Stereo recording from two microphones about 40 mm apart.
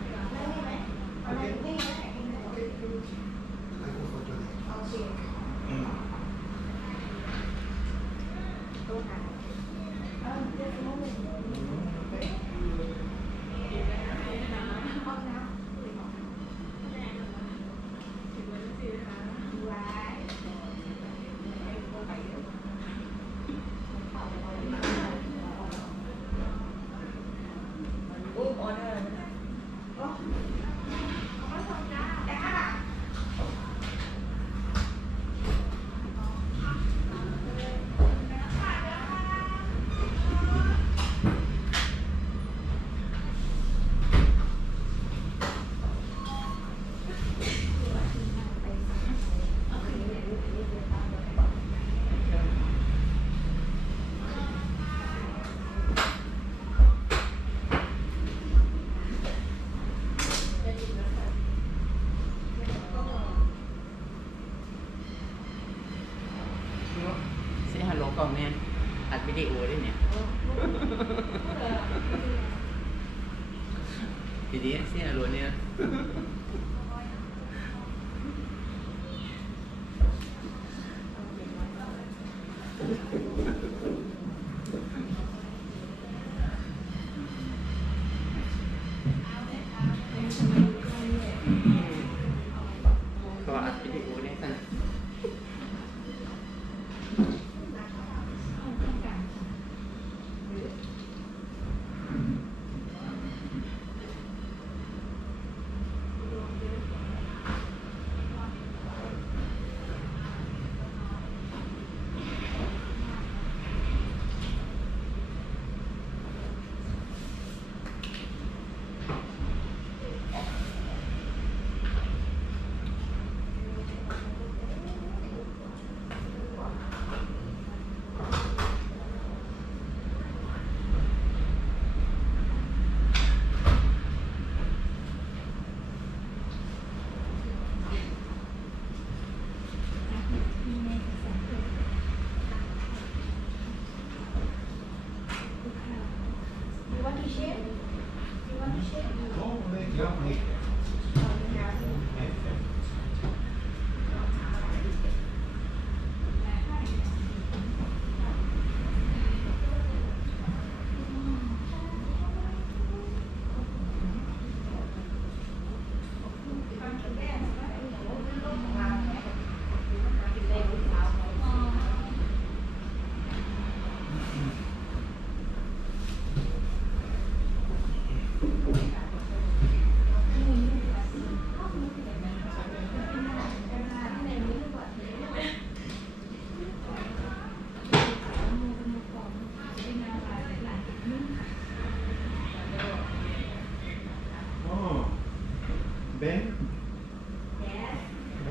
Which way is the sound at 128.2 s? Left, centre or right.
Left.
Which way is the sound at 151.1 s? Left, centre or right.
Left.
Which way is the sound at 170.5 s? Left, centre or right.
Left.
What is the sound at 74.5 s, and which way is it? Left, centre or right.
Speech, centre.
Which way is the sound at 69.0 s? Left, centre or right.
Centre.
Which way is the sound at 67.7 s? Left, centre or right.
Left.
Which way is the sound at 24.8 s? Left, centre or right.
Left.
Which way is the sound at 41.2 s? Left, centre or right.
Left.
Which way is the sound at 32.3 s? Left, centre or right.
Left.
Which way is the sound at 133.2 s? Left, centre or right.
Left.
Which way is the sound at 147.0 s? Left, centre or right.
Left.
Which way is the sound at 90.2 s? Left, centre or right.
Left.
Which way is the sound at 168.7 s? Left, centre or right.
Left.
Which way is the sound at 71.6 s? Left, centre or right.
Left.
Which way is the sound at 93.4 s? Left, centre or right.
Left.